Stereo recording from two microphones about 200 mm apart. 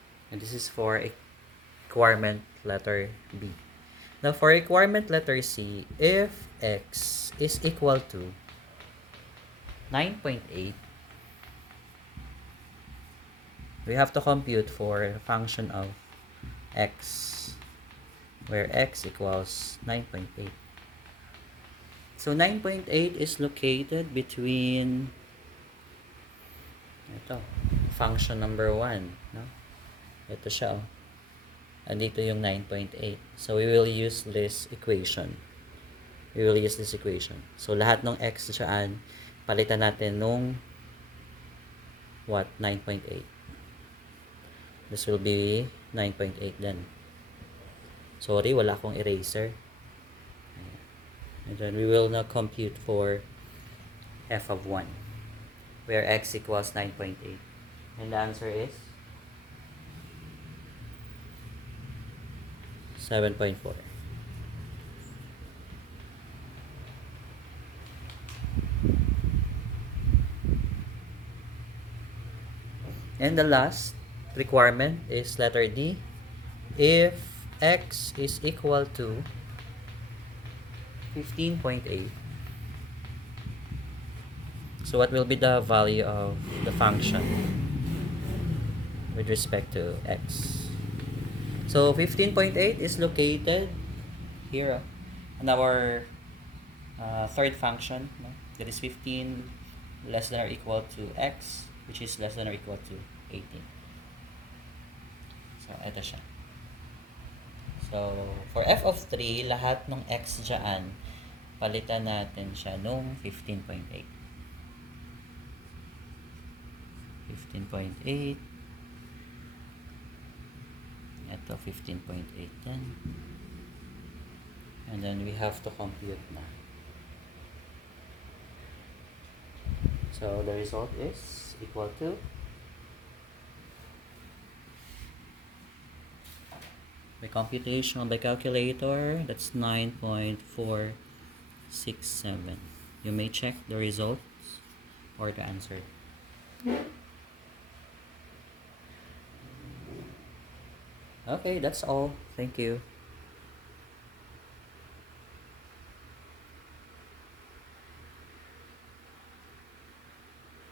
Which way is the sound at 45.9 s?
20° right (ahead or behind).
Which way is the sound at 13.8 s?
15° right (ahead or behind).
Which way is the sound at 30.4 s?
25° right (ahead or behind).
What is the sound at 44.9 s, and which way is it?
Speech, 20° right (ahead or behind).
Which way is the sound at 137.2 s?
25° right (ahead or behind).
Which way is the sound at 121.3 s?
35° right (ahead or behind).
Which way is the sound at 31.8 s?
25° right (ahead or behind).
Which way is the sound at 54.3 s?
15° right (ahead or behind).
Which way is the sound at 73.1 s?
15° right (ahead or behind).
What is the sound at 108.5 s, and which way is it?
Speech, 30° right (ahead or behind).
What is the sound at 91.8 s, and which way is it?
Speech, 20° right (ahead or behind).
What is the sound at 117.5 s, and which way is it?
Speech, 40° right (ahead or behind).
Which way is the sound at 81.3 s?
10° right (ahead or behind).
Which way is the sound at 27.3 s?
20° right (ahead or behind).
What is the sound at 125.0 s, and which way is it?
Speech, 25° right (ahead or behind).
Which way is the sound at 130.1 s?
15° right (ahead or behind).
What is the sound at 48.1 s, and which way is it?
Speech, 20° right (ahead or behind).